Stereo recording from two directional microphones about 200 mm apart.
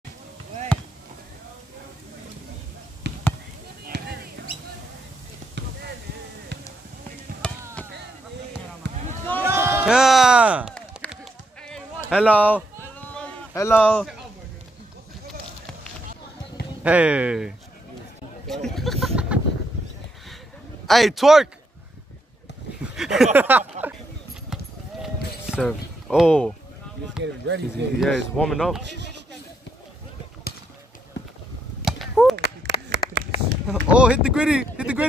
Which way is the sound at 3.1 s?
60° right (ahead or behind).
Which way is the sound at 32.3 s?
55° right (ahead or behind).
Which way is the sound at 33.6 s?
5° right (ahead or behind).